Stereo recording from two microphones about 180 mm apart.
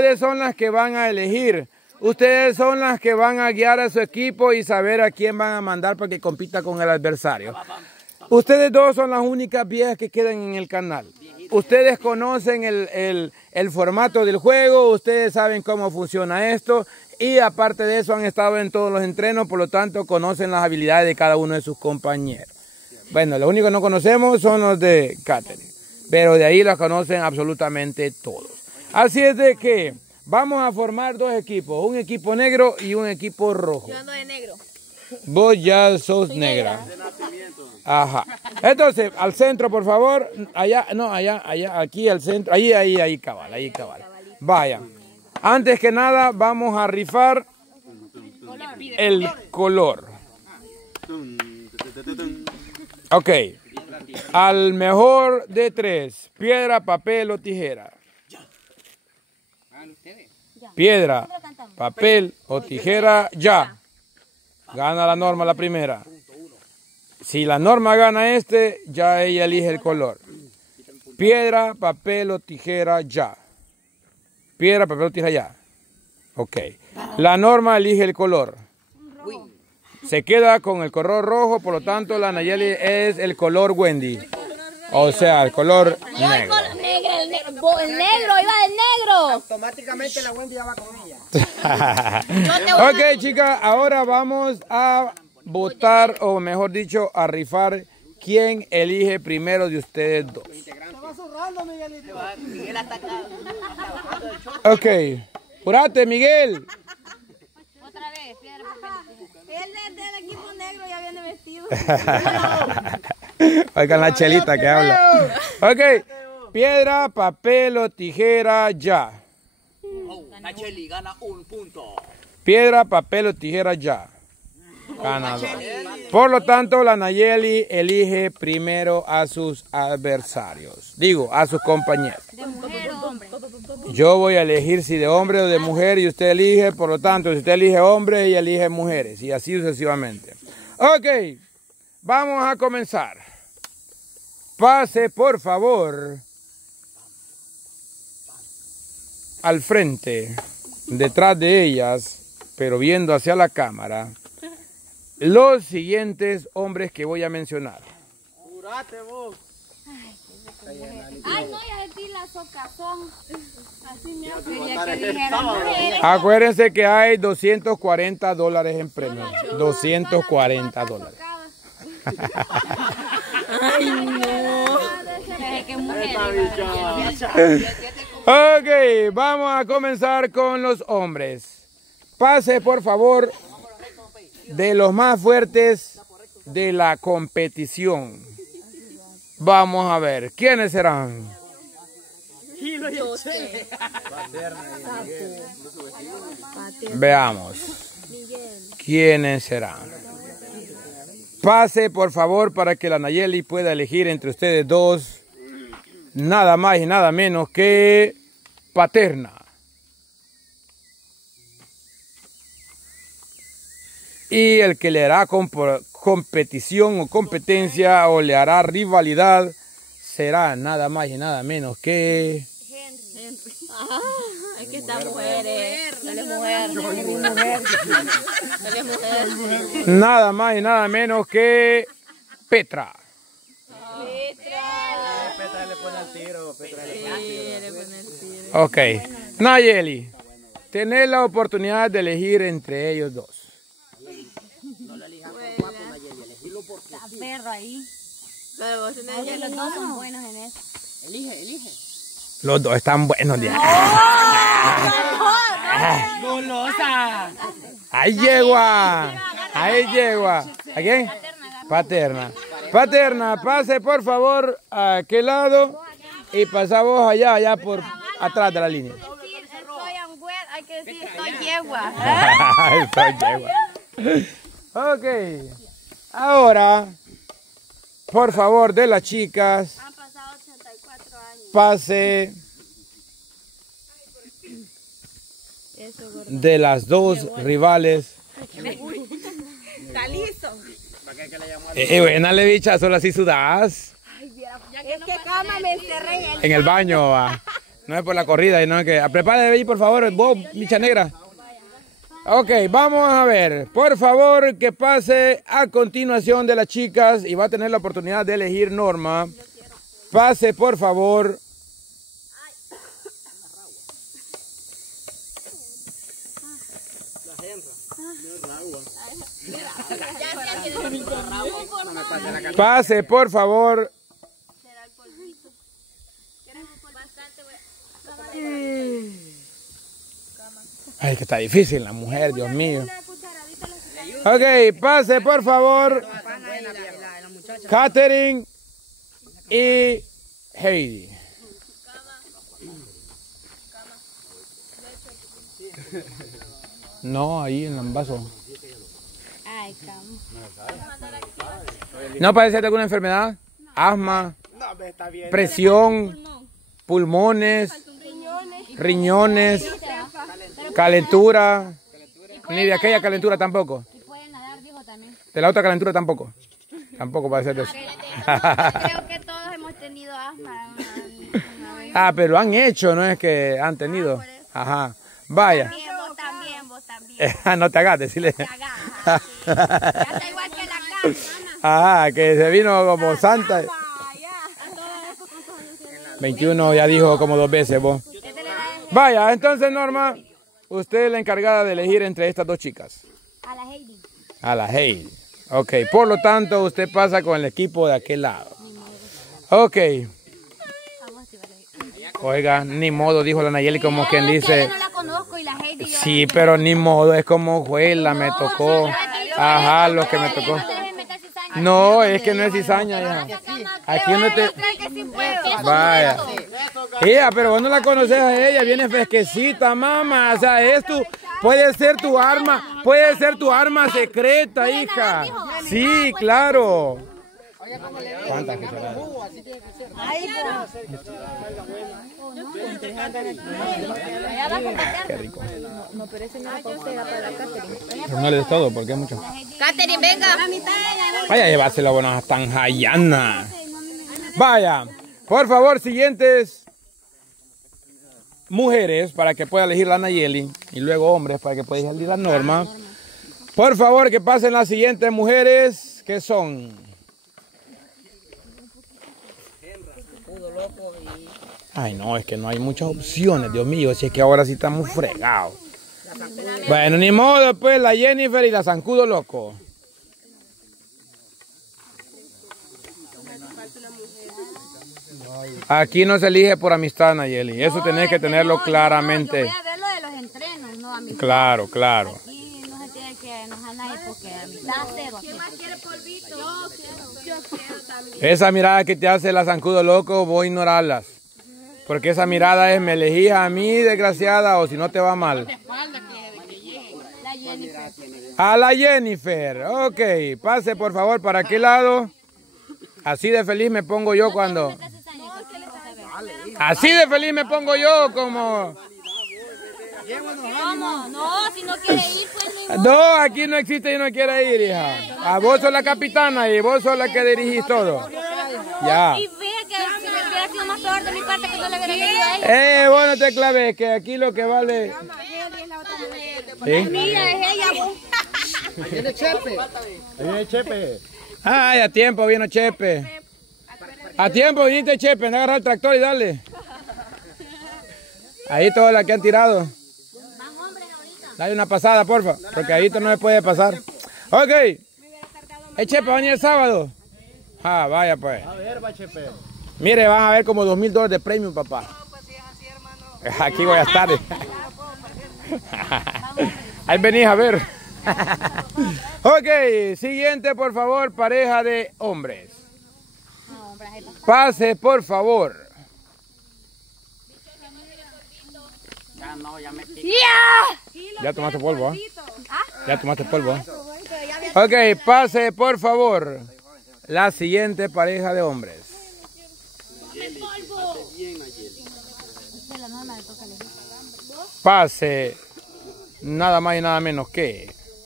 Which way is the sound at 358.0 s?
30° right (ahead or behind).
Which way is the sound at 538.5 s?
35° right (ahead or behind).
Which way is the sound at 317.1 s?
30° left (ahead or behind).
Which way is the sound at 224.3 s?
70° right (ahead or behind).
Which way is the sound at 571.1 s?
20° right (ahead or behind).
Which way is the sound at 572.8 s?
40° right (ahead or behind).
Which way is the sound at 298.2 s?
45° right (ahead or behind).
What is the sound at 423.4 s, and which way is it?
Speech, 35° right (ahead or behind).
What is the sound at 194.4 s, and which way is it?
Speech, 65° right (ahead or behind).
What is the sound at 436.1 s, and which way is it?
Speech, 70° right (ahead or behind).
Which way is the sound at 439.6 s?
65° right (ahead or behind).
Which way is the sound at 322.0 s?
65° left (ahead or behind).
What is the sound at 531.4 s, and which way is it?
Speech, 35° right (ahead or behind).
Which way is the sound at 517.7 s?
15° right (ahead or behind).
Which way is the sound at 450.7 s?
45° right (ahead or behind).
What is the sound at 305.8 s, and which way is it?
A man's voice, 30° right (ahead or behind).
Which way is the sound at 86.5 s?
80° right.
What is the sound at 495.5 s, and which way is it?
Speech, 30° left (ahead or behind).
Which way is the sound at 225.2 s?
80° right.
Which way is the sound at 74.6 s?
15° right (ahead or behind).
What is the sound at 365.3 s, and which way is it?
Speech, 10° right (ahead or behind).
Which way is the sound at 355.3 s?
10° right (ahead or behind).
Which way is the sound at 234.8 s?
50° right (ahead or behind).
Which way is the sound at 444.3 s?
20° right (ahead or behind).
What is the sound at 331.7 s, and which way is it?
Speech, 25° right (ahead or behind).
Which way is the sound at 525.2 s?
75° right (ahead or behind).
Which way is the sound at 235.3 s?
90° right.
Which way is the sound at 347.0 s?
35° right (ahead or behind).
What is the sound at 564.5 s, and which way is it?
Speech, 10° right (ahead or behind).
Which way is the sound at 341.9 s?
75° right (ahead or behind).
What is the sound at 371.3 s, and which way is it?
Speech, 10° right (ahead or behind).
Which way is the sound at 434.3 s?
15° right (ahead or behind).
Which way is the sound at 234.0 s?
35° right (ahead or behind).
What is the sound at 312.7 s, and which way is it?
Cough, 5° left (ahead or behind).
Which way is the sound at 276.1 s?
25° right (ahead or behind).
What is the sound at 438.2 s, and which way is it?
Speech, 35° right (ahead or behind).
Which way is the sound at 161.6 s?
30° right (ahead or behind).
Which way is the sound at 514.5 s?
30° right (ahead or behind).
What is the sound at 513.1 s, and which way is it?
Speech, 10° right (ahead or behind).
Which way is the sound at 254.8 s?
10° left (ahead or behind).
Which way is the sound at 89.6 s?
55° left (ahead or behind).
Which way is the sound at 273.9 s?
35° right (ahead or behind).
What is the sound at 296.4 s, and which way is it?
Speech, 55° right (ahead or behind).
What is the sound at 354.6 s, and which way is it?
Speech, 45° left (ahead or behind).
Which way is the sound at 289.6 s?
60° right (ahead or behind).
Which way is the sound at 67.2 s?
10° right (ahead or behind).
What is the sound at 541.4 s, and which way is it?
Speech, 35° right (ahead or behind).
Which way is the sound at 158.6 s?
Centre (ahead or behind).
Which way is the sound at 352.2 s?
10° right (ahead or behind).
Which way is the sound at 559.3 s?
10° right (ahead or behind).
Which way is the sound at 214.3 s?
10° right (ahead or behind).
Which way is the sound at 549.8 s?
30° right (ahead or behind).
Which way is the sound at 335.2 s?
25° right (ahead or behind).